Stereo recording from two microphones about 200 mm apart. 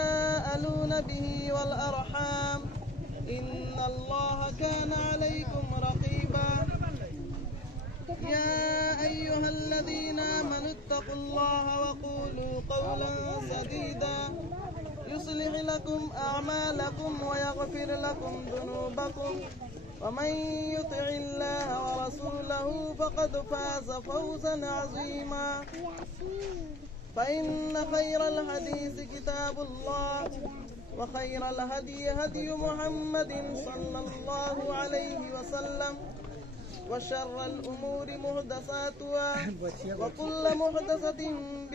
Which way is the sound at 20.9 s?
15° left (ahead or behind).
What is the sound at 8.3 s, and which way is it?
Music, 45° left (ahead or behind).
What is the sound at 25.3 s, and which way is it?
Speech, 15° left (ahead or behind).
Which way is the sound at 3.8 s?
30° left (ahead or behind).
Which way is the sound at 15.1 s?
20° left (ahead or behind).